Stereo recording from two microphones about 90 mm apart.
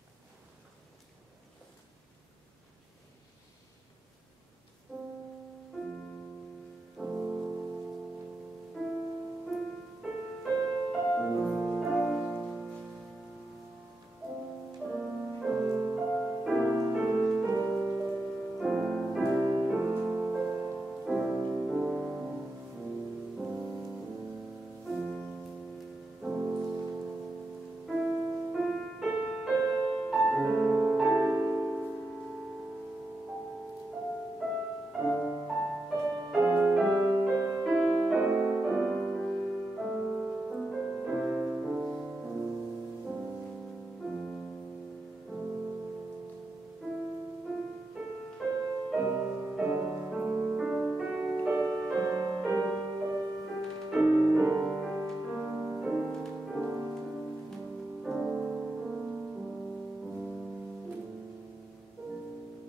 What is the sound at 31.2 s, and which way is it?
Music, 25° right (ahead or behind).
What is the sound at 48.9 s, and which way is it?
Music, 30° right (ahead or behind).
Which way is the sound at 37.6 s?
5° right (ahead or behind).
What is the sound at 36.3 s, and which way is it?
Music, 20° right (ahead or behind).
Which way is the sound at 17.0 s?
20° right (ahead or behind).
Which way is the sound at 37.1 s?
35° right (ahead or behind).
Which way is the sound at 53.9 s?
10° right (ahead or behind).